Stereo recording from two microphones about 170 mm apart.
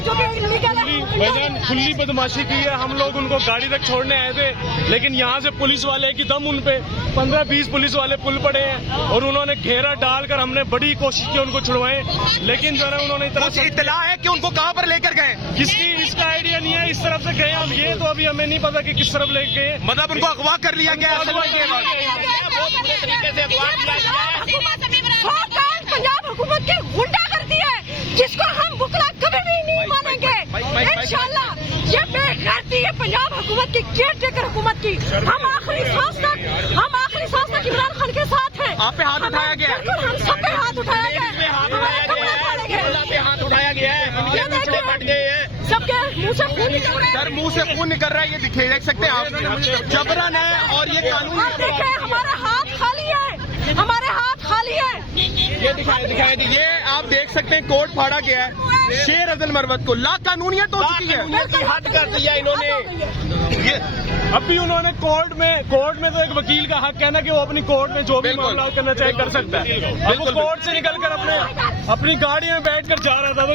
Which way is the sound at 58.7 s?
90° right.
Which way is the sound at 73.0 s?
45° right (ahead or behind).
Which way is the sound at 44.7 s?
45° left (ahead or behind).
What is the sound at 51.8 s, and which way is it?
Vehicle, 10° right (ahead or behind).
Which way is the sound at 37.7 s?
Centre (ahead or behind).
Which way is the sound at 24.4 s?
55° right (ahead or behind).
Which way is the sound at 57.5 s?
35° left (ahead or behind).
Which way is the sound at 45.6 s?
Centre (ahead or behind).